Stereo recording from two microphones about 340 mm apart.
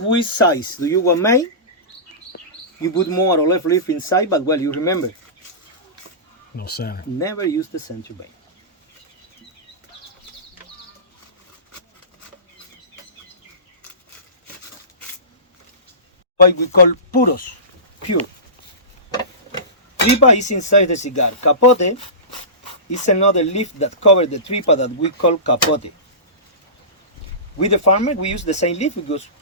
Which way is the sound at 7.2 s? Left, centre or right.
Centre.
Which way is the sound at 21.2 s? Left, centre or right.
Left.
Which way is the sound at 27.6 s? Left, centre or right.
Centre.